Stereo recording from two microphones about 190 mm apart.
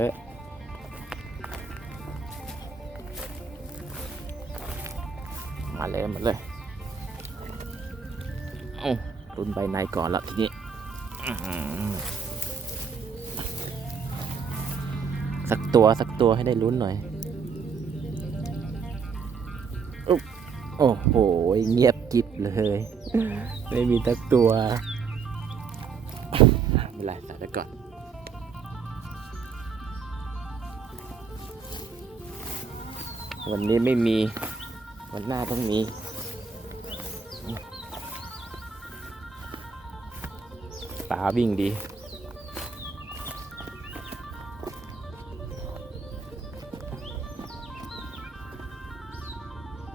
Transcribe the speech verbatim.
มาเลยมาเลยเอาลุ้นใบในก่อนละทีนี้สักตัวสักตัวให้ได้ลุ้นหน่อยโอ้โหเงียบกิ๊บเลยไม่มีสักตัวไม่เป็นไรใส่ไปก่อนวันนี้ไม่มีวันหน้าต้องมีปลาวิ่งดี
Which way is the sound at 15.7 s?
20° right (ahead or behind).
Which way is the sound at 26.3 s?
25° right (ahead or behind).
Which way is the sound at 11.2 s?
10° right (ahead or behind).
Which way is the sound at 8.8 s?
5° right (ahead or behind).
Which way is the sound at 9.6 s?
15° right (ahead or behind).